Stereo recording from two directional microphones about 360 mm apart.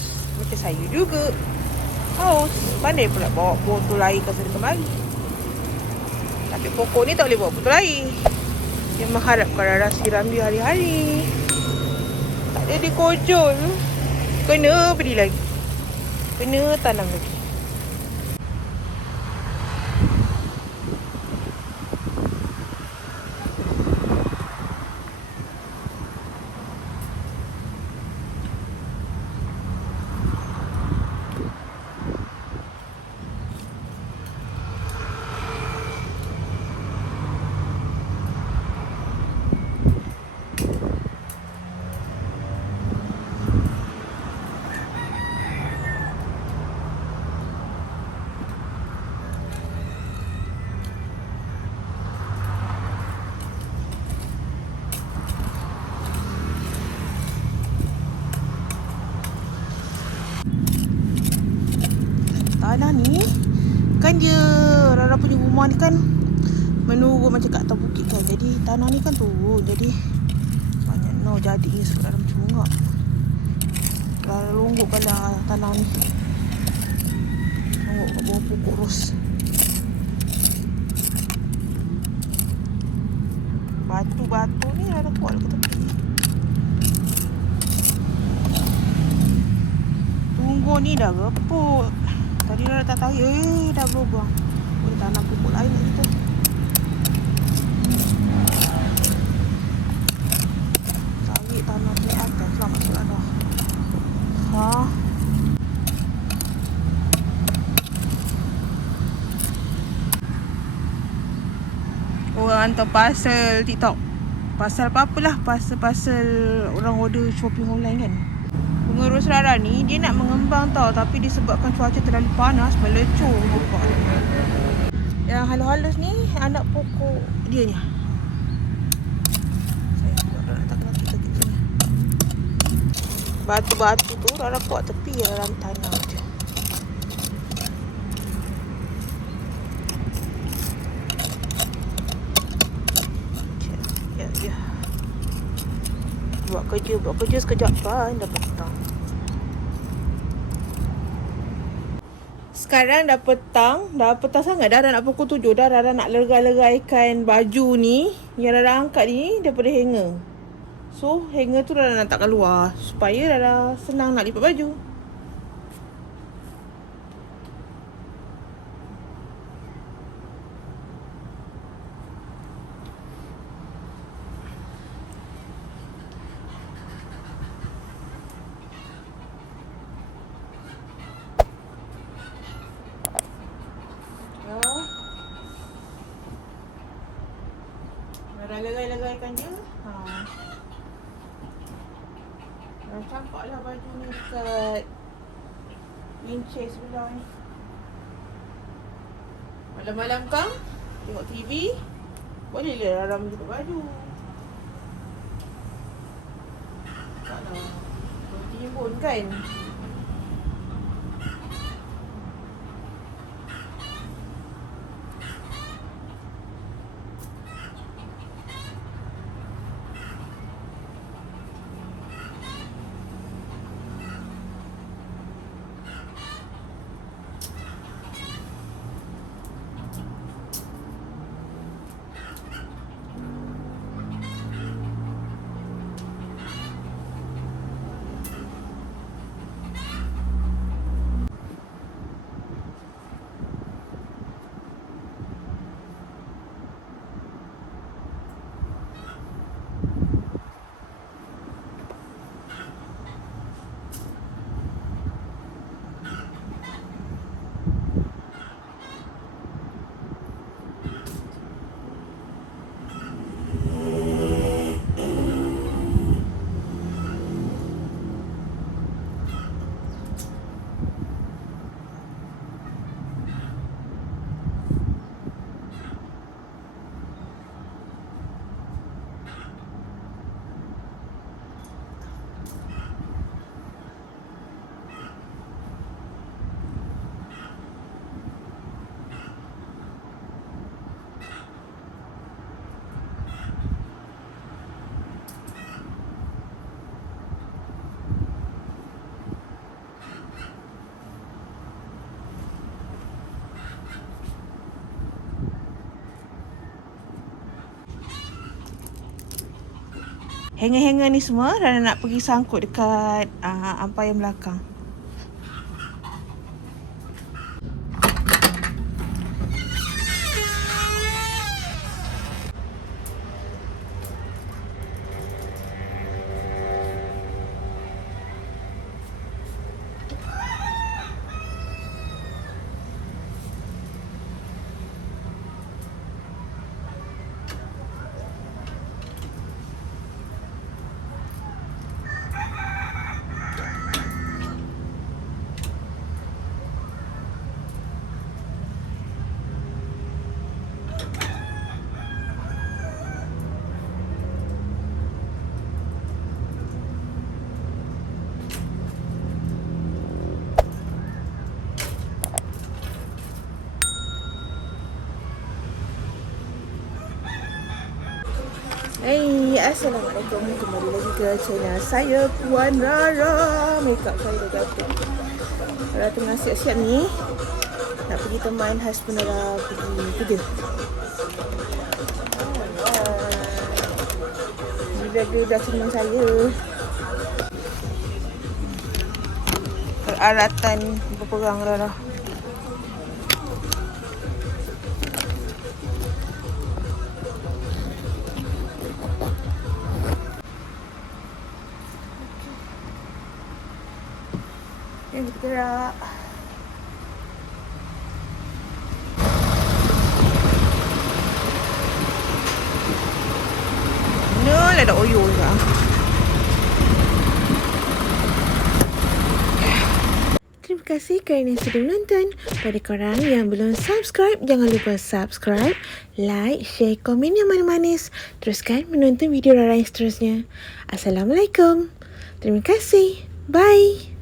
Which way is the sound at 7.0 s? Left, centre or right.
Centre.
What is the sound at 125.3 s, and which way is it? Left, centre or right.
Speech, centre.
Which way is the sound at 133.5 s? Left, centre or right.
Centre.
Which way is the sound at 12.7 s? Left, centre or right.
Centre.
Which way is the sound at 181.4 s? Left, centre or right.
Centre.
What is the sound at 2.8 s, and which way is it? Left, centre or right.
Speech, centre.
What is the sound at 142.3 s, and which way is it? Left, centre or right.
Tick-tock, centre.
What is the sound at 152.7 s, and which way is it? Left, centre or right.
A woman's voice, right.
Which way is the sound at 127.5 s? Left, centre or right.
Centre.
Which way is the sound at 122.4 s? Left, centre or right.
Centre.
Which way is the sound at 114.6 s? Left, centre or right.
Centre.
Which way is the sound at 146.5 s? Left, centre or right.
Centre.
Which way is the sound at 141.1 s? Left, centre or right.
Centre.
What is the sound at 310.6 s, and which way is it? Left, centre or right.
A woman's voice, centre.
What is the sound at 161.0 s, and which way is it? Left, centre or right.
A woman's voice, centre.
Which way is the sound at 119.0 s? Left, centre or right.
Centre.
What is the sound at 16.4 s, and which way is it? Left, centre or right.
Speech, centre.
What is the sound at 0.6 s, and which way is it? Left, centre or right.
Speech, centre.